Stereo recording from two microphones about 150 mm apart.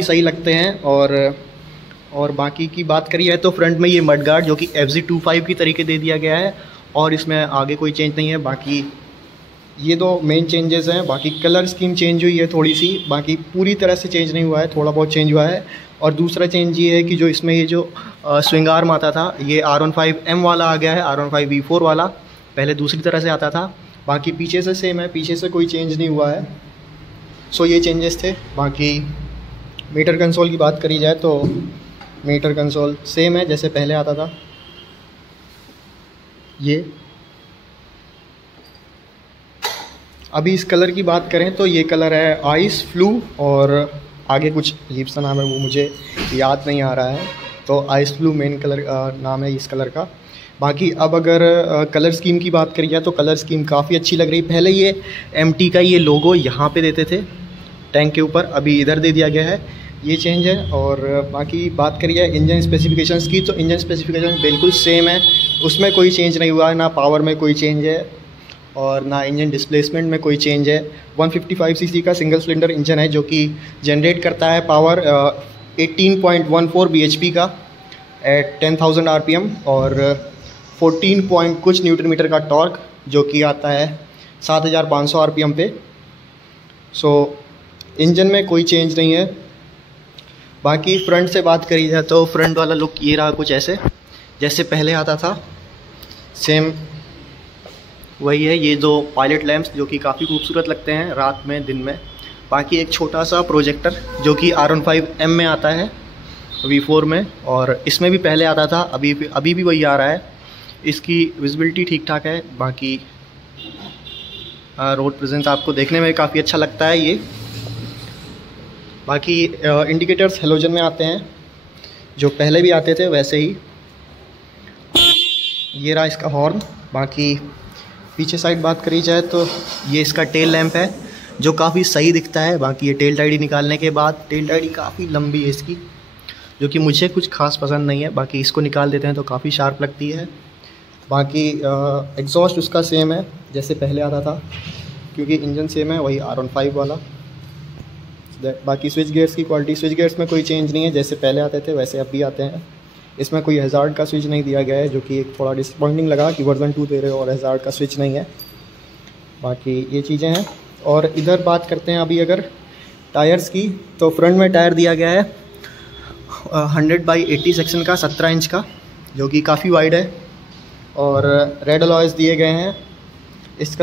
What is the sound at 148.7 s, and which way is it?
Speech, 10° right (ahead or behind).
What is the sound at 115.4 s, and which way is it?
Speech, centre (ahead or behind).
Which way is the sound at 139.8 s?
10° left (ahead or behind).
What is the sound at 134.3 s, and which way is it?
A man's voice, 20° right (ahead or behind).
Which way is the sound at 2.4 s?
15° left (ahead or behind).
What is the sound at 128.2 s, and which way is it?
A man's voice, 25° left (ahead or behind).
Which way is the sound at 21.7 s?
10° left (ahead or behind).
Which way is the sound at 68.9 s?
5° left (ahead or behind).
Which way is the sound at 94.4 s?
5° left (ahead or behind).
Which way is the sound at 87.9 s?
20° left (ahead or behind).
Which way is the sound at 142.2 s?
5° left (ahead or behind).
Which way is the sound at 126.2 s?
10° right (ahead or behind).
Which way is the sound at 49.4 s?
15° left (ahead or behind).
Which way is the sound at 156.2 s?
20° right (ahead or behind).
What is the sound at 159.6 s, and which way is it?
Speech, 10° right (ahead or behind).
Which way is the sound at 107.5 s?
10° right (ahead or behind).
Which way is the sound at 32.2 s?
5° right (ahead or behind).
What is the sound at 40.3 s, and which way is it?
A man's voice, centre (ahead or behind).